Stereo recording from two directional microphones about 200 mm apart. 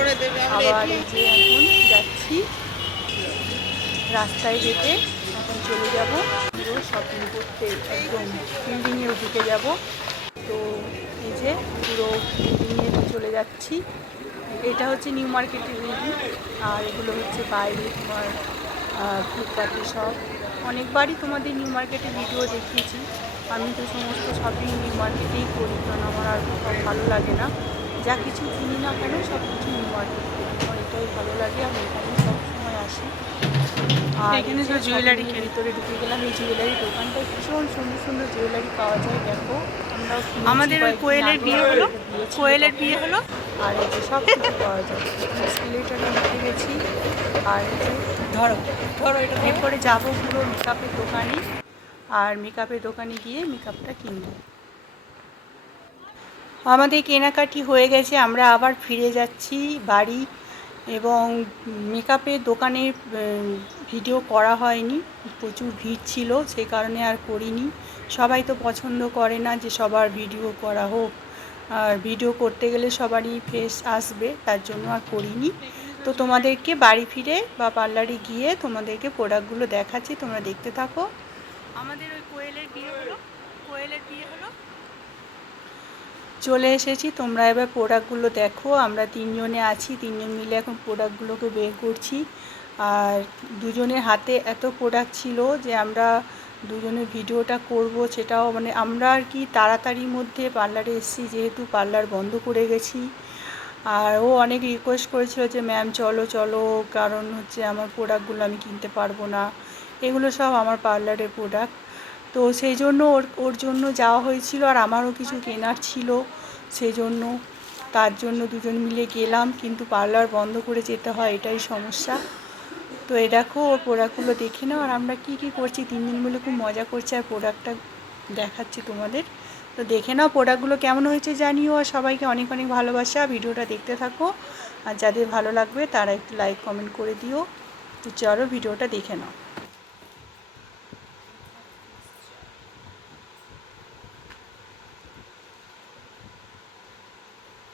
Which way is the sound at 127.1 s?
15° left (ahead or behind).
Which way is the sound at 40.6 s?
5° left (ahead or behind).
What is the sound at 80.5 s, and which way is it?
A woman's voice, centre (ahead or behind).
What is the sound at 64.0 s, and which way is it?
Speech, 15° left (ahead or behind).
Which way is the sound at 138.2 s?
5° left (ahead or behind).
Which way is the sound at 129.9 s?
5° left (ahead or behind).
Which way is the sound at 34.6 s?
20° right (ahead or behind).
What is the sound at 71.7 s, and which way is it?
A woman's voice, 5° left (ahead or behind).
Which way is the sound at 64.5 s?
5° left (ahead or behind).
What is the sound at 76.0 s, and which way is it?
A woman's voice, centre (ahead or behind).